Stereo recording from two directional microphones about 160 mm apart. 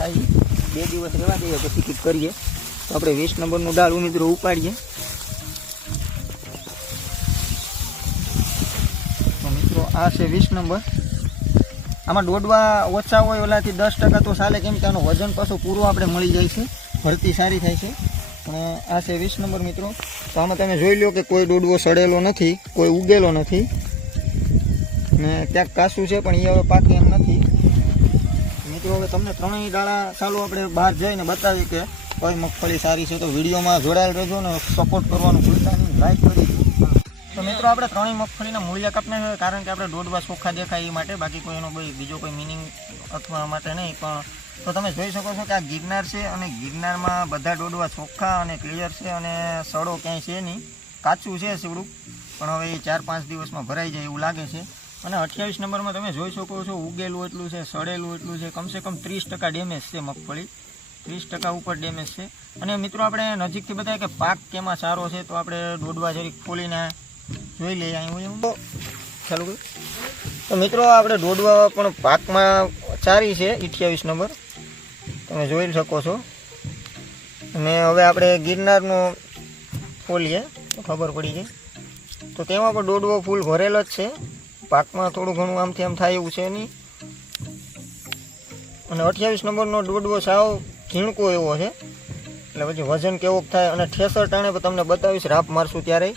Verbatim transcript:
બે દિવસ રહેવા દઈએ પછી કીટ કરીએ. તો આપણે વીસ નંબરનું ડાળું મિત્રો ઉપાડીએ. તો મિત્રો આ છે વીસ નંબર. આમાં દોડવા ઓછા હોય ઓલાથી દસ ટકા તો ચાલે, કેમ કે આનું વજન પાછું પૂરું આપણે મળી જાય છે, ભરતી સારી થાય છે. અને આ છે વીસ નંબર મિત્રો. તો આમાં તમે જોઈ લો કે કોઈ દોડવો સડેલો નથી, કોઈ ઉગેલો નથી, ને ક્યાંક કાસું છે પણ એ હવે પાકે એમ નથી મિત્રો. હવે તમને ત્રણેય ડાળા ચાલો આપણે બહાર જઈને બતાવી કે કઈ મગફળી સારી છે. તો વિડીયોમાં જોડાયેલ રહેજો ને સપોર્ટ કરવાનું ભૂલતા નહીં, લાઈક કરી. તો મિત્રો આપણે ત્રણેય મગફળીના મૂળિયા કાપને છે, કારણ કે આપણે દોડવા ચોખ્ખા દેખાય એ માટે, બાકી કોઈ એનો કોઈ બીજો કોઈ મિનિંગ અથવા માટે નહીં. પણ તો તમે જોઈ શકો છો કે આ ગિરનાર છે, અને ગિરનારમાં બધા દોડવા ચોખ્ખા અને ક્લિયર છે, અને સડો ક્યાંય છે નહીં, કાચું છે સીવડું, પણ હવે એ ચાર પાંચ દિવસમાં ભરાઈ જાય એવું લાગે છે. અને અઠ્યાવીસ નંબરમાં તમે જોઈ શકો છો ઉગેલું એટલું છે, સડેલું એટલું છે, કમસે કમ ત્રીસ ટકા ડેમેજ છે મગફળી, ત્રીસ ટકા ઉપર ડેમેજ છે. અને મિત્રો આપણે નજીકથી બતાવીએ કે પાક કેમાં સારો છે. તો આપણે દોડવા જરીક ખોલીને જોઈ લઈએ. અહીં ચાલુ કરું. તો મિત્રો આપણે દોડવા પણ પાકમાં સારી છે અઠ્યાવીસ નંબર, તમે જોઈ શકો છો. અને હવે આપણે ગિરનારનો ખોલીએ તો ખબર પડી જાય. તો તેમાં પણ દોડવો ફૂલ ભરેલો જ છે, પાકમાં થોડું ઘણું આમથી આમ થાય એવું છે નહીં. અને અઠ્યાવીસ નંબરનો દોડવો સાવ ઝીણકો એવો છે, એટલે પછી વજન કેવો થાય. અને ઠેસર ટાણે પણ તમને બતાવીશ રાપ મારશું ત્યારે.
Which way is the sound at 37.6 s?
35° left (ahead or behind).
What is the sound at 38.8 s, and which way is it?
Speech, 10° left (ahead or behind).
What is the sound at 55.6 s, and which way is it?
Speech, 5° left (ahead or behind).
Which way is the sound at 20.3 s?
50° left (ahead or behind).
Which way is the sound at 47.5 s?
10° left (ahead or behind).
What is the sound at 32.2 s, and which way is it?
Speech, 45° left (ahead or behind).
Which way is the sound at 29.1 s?
15° left (ahead or behind).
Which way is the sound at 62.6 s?
Centre (ahead or behind).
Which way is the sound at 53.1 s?
Centre (ahead or behind).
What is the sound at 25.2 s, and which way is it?
Speech, 65° left (ahead or behind).